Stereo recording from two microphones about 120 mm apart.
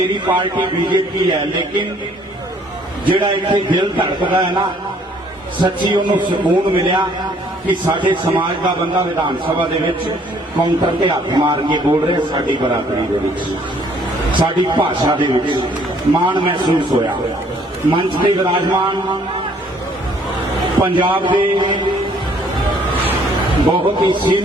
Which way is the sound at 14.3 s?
40° right (ahead or behind).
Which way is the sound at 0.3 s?
40° right (ahead or behind).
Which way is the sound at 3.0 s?
45° right (ahead or behind).